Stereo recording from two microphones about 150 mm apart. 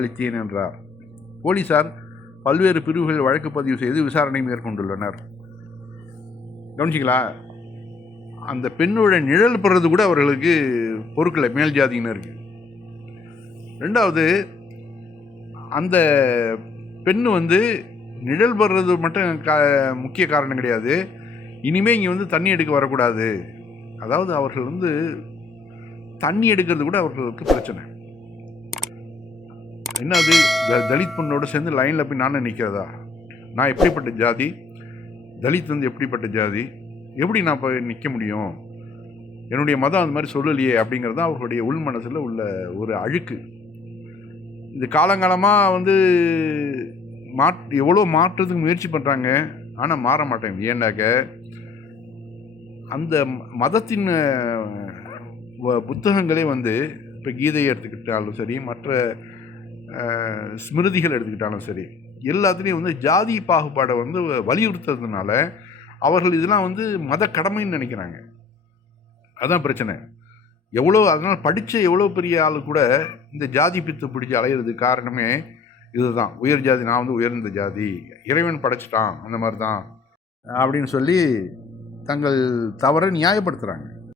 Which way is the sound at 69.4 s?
15° left (ahead or behind).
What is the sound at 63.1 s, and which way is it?
A man's voice, 20° left (ahead or behind).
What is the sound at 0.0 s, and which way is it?
A man's voice, 10° left (ahead or behind).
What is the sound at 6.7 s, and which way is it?
A man's voice, 15° left (ahead or behind).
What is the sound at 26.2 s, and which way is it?
Speech, 20° left (ahead or behind).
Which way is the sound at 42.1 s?
10° left (ahead or behind).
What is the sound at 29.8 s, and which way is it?
A man's voice, centre (ahead or behind).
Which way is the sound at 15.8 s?
10° left (ahead or behind).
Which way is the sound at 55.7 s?
25° left (ahead or behind).